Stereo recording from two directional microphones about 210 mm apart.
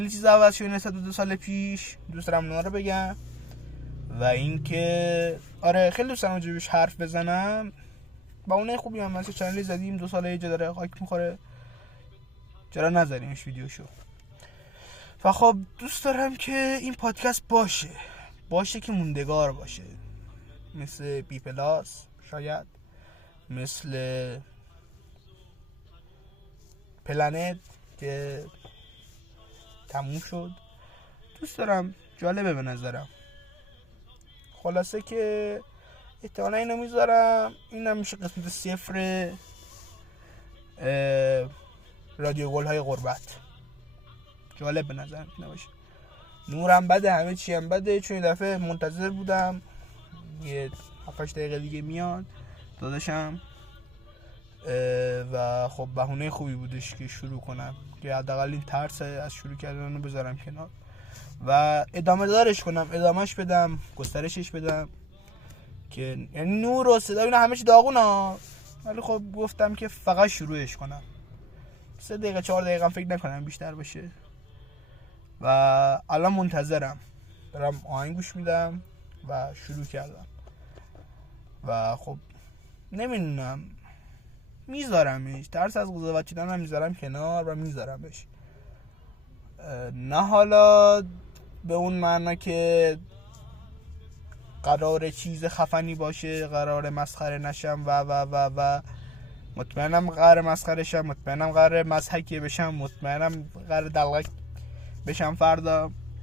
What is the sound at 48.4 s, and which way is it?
Speech, 10° right (ahead or behind).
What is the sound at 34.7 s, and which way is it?
Speech, 10° right (ahead or behind).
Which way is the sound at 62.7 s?
30° right (ahead or behind).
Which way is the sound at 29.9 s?
10° right (ahead or behind).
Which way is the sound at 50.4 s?
10° right (ahead or behind).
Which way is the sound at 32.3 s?
10° right (ahead or behind).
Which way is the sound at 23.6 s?
10° right (ahead or behind).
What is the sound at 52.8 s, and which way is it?
Speech, 10° right (ahead or behind).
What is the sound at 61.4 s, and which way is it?
Speech, 10° right (ahead or behind).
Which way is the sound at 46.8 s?
30° right (ahead or behind).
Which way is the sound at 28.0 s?
10° right (ahead or behind).